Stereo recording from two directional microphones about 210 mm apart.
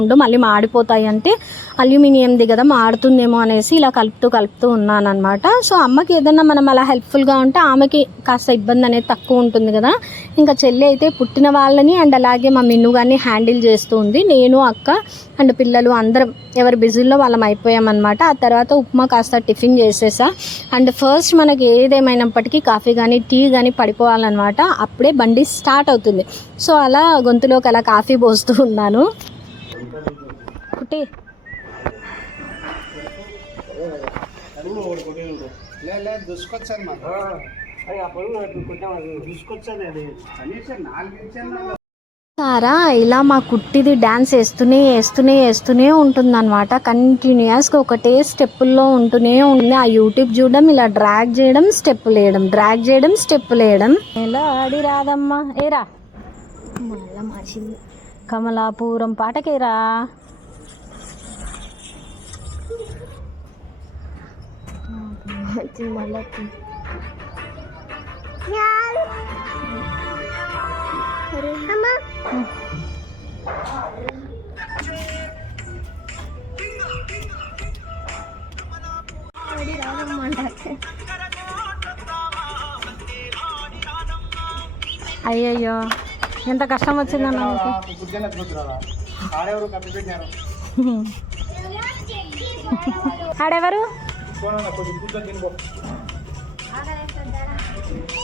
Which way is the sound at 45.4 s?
10° right (ahead or behind).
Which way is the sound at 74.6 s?
15° left (ahead or behind).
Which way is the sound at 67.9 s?
20° left (ahead or behind).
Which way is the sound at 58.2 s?
15° left (ahead or behind).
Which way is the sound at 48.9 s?
10° right (ahead or behind).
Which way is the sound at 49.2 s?
10° left (ahead or behind).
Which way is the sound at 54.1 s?
20° left (ahead or behind).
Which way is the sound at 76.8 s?
30° left (ahead or behind).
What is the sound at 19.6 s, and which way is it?
A woman's voice, 10° left (ahead or behind).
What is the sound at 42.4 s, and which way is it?
Speech, 20° left (ahead or behind).